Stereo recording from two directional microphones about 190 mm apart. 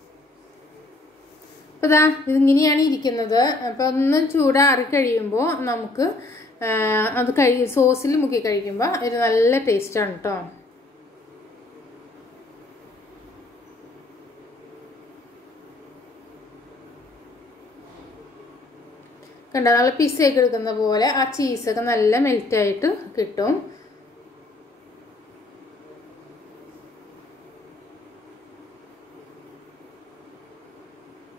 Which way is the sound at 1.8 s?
15° left (ahead or behind).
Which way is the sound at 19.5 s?
15° left (ahead or behind).